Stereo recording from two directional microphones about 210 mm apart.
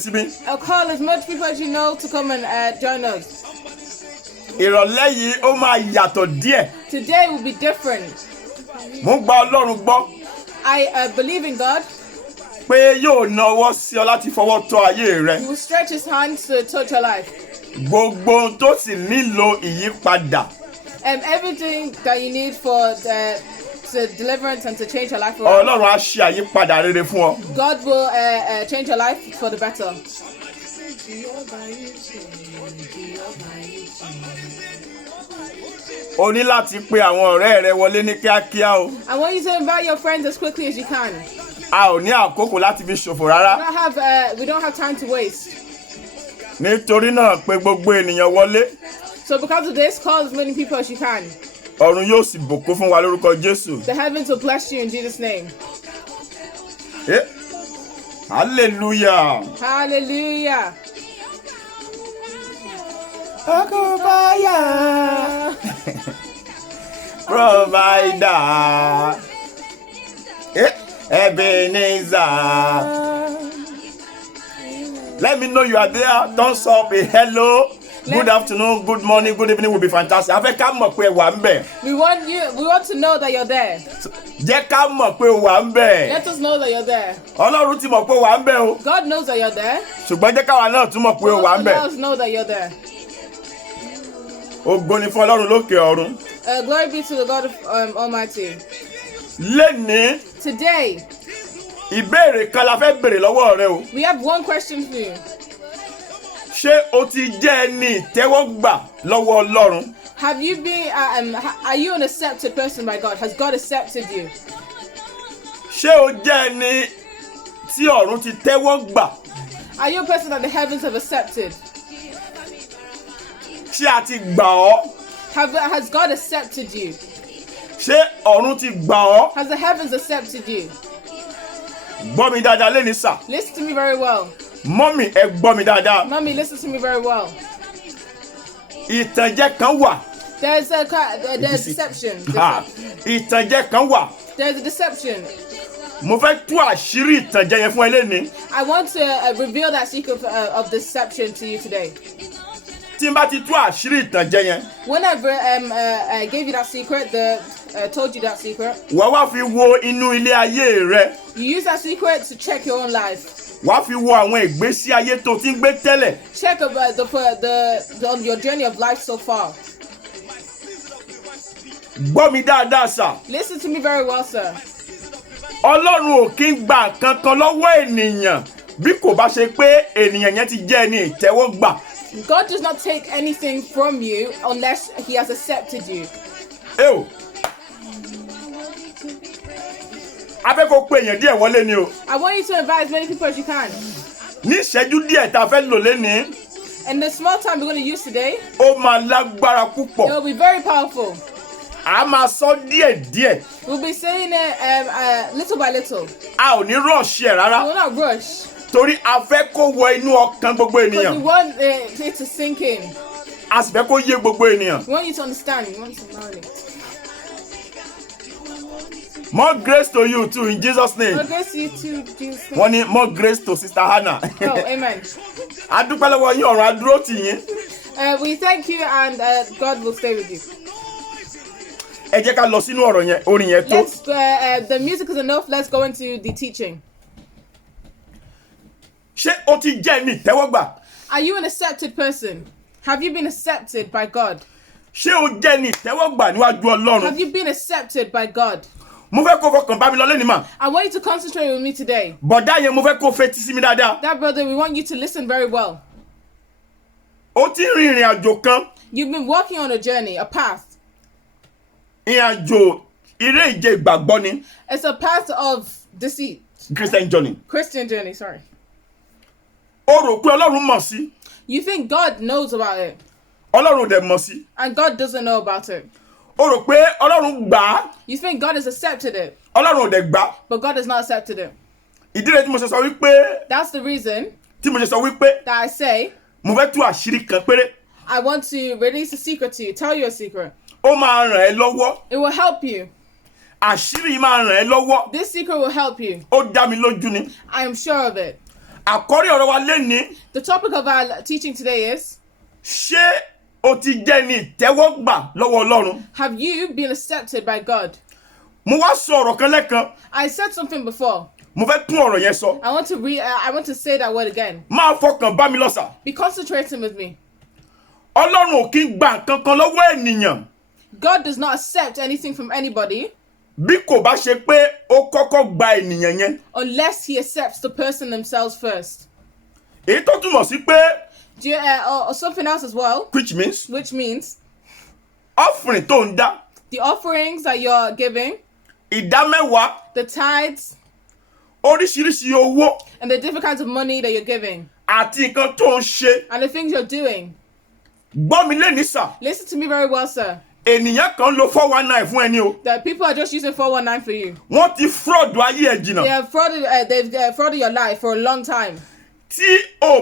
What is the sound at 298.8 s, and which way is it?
A man's voice, 10° left (ahead or behind).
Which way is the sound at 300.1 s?
15° right (ahead or behind).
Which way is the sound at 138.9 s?
10° left (ahead or behind).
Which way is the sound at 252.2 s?
10° left (ahead or behind).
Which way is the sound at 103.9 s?
15° right (ahead or behind).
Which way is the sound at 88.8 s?
15° right (ahead or behind).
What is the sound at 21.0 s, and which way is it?
A man's voice, 15° right (ahead or behind).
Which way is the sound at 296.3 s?
10° left (ahead or behind).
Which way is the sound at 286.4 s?
10° left (ahead or behind).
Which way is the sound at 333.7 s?
15° right (ahead or behind).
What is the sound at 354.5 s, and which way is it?
Speech, 10° left (ahead or behind).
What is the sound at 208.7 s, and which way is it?
A man's voice, 10° left (ahead or behind).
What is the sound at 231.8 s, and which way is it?
Speech, 10° left (ahead or behind).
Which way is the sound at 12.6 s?
10° left (ahead or behind).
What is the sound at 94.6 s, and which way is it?
Speech, 10° left (ahead or behind).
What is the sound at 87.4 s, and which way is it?
A man's voice, 10° left (ahead or behind).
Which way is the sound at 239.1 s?
10° left (ahead or behind).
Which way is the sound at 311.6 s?
10° left (ahead or behind).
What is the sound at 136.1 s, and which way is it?
A woman's voice, 15° right (ahead or behind).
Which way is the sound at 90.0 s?
10° left (ahead or behind).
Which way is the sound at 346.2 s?
15° right (ahead or behind).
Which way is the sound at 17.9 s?
10° left (ahead or behind).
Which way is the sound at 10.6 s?
15° right (ahead or behind).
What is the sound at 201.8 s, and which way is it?
Speech, 10° left (ahead or behind).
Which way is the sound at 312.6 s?
15° right (ahead or behind).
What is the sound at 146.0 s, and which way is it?
Speech, 10° left (ahead or behind).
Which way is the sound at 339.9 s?
15° right (ahead or behind).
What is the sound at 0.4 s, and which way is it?
A man's voice, 15° right (ahead or behind).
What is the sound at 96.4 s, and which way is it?
A woman's voice, 15° right (ahead or behind).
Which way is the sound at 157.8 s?
15° right (ahead or behind).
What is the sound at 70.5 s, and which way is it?
Speech, 15° left (ahead or behind).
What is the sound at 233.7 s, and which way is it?
Speech, 15° right (ahead or behind).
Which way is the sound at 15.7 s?
15° right (ahead or behind).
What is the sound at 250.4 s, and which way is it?
Speech, 15° right (ahead or behind).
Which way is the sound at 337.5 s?
15° right (ahead or behind).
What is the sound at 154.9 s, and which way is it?
A woman's voice, 15° right (ahead or behind).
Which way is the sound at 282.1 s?
15° left (ahead or behind).